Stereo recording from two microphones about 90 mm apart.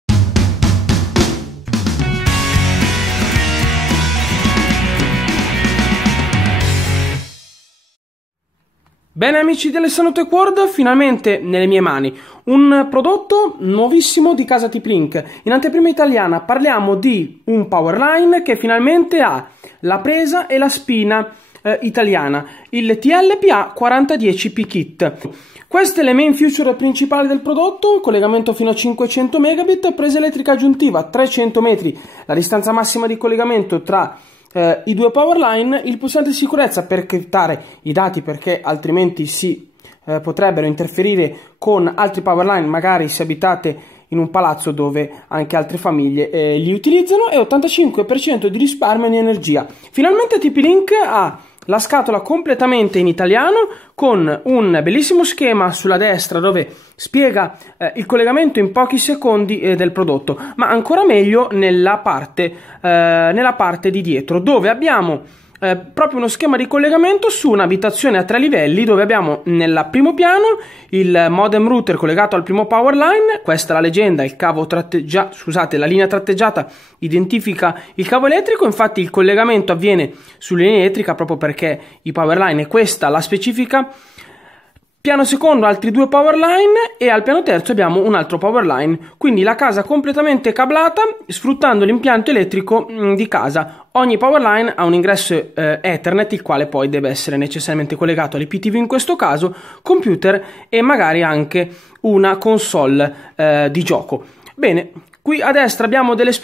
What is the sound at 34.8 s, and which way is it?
Speech, 60° left (ahead or behind).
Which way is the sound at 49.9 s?
10° left (ahead or behind).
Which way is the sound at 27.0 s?
30° left (ahead or behind).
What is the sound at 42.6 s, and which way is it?
Speech, 30° left (ahead or behind).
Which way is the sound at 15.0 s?
35° left (ahead or behind).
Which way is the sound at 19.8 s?
35° left (ahead or behind).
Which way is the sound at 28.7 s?
45° left (ahead or behind).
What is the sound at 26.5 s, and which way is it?
Speech, 55° left (ahead or behind).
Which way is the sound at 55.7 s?
35° left (ahead or behind).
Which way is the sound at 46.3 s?
50° left (ahead or behind).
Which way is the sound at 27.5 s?
90° left.